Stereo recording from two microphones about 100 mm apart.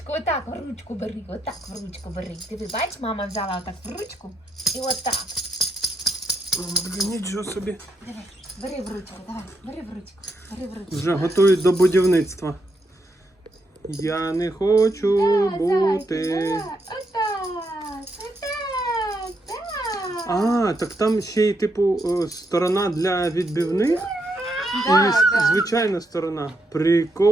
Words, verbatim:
Отак в ручку бери, отак в ручку бери. Ти бачиш, мама взяла отак в ручку і отак. Нічого собі. Давай, бери в ручку, давай, бери в ручку, бери в ручку. Вже готують до будівництва. Я не хочу да, бути... Да. Отак, отак, так. А, так там ще й, типу, сторона для відбивних да, і да. звичайна сторона. Прикол.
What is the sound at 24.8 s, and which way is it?
Speech, 35° left (ahead or behind).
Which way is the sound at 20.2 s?
35° left (ahead or behind).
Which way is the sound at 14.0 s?
30° left (ahead or behind).